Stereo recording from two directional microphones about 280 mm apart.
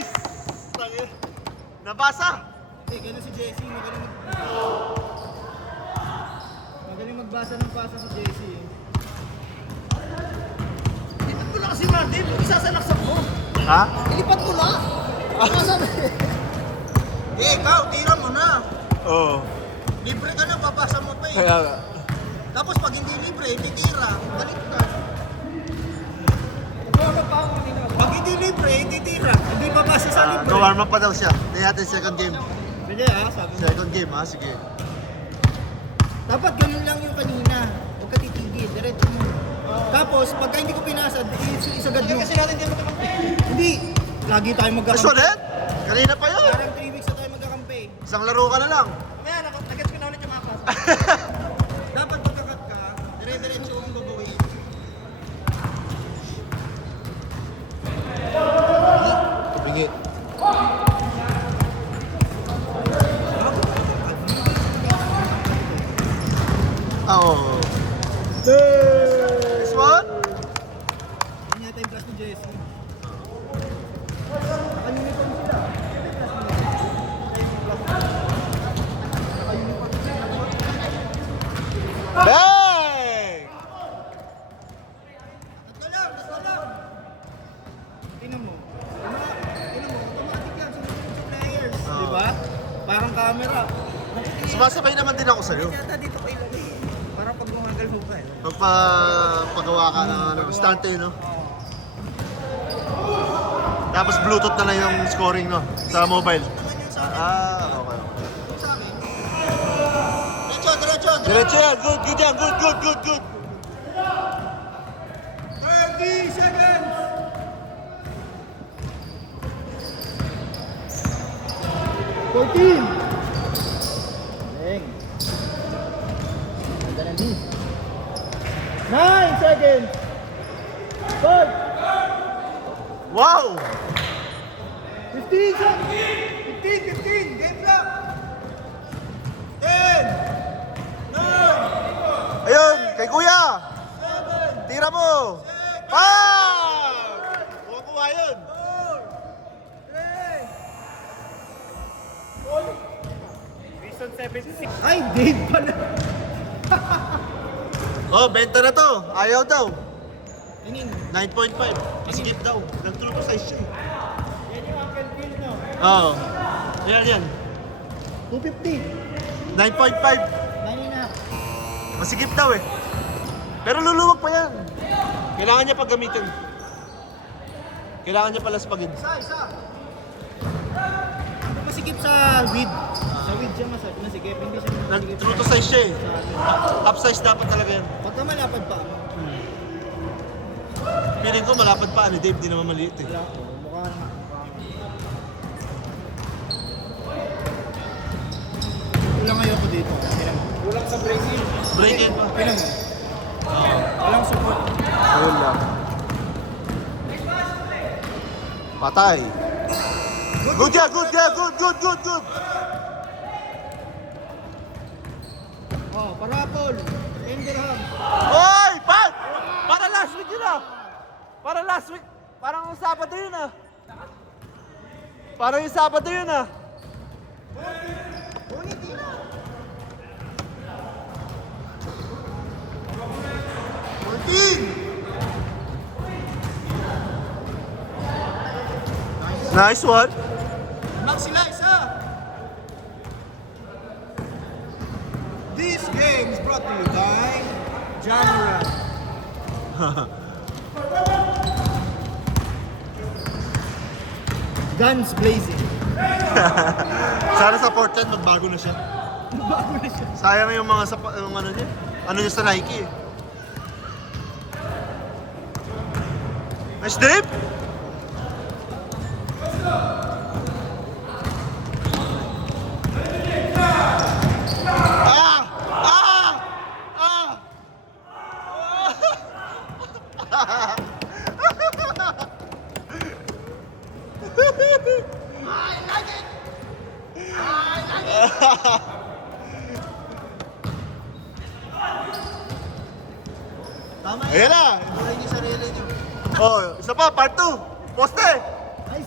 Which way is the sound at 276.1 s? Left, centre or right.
Right.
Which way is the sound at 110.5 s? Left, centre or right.
Centre.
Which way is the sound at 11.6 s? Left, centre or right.
Left.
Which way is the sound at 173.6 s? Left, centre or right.
Centre.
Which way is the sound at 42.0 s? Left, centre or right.
Left.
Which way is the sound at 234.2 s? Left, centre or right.
Centre.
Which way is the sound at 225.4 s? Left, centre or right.
Centre.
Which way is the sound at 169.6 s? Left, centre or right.
Centre.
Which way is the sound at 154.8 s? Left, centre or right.
Right.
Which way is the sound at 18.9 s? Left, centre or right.
Centre.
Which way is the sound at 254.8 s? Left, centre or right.
Right.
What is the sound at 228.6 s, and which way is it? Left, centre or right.
Run, centre.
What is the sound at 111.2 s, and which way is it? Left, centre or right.
A man's voice, centre.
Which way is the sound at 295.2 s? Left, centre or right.
Centre.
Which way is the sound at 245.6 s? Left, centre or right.
Right.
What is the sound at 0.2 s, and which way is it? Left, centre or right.
Basketball bounce, right.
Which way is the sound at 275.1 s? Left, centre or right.
Right.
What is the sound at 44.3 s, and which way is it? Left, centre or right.
Speech, right.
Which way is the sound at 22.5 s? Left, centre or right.
Centre.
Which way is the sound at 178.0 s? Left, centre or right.
Left.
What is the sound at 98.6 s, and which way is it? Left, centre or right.
Speech, centre.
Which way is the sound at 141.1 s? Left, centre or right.
Right.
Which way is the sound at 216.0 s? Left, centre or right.
Right.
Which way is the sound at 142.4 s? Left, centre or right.
Centre.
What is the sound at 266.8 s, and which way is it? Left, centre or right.
A man's voice, centre.